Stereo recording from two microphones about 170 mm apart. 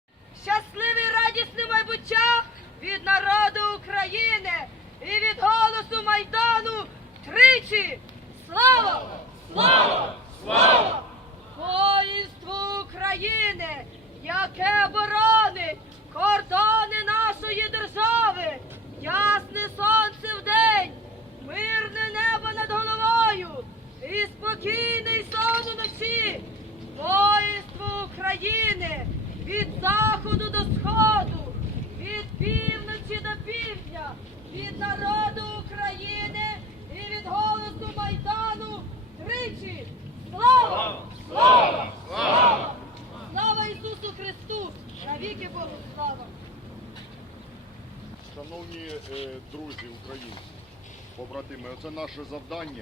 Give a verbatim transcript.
Щасливе і радісне майбуття від народу України і від голосу Майдану тричі! Слава! Слава! Слава! Воїнству України, яке боронить кордони нашої держави, ясне сонце вдень, мирне небо над головою і спокійний сон уночі. Воїнству України від заходу до сходу, від півночі до півдня, від народу України і від голосу Майдану тричі! Слава! Слава! Слава! Слава Ісусу Христу! Навіки Богу слава! Шановні е, друзі українці, побратими, це наше завдання.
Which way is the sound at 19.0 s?
10° right (ahead or behind).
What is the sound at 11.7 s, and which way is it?
Female singing, 35° right (ahead or behind).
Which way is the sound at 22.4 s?
10° right (ahead or behind).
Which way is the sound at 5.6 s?
5° right (ahead or behind).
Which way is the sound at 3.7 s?
5° right (ahead or behind).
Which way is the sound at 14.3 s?
10° right (ahead or behind).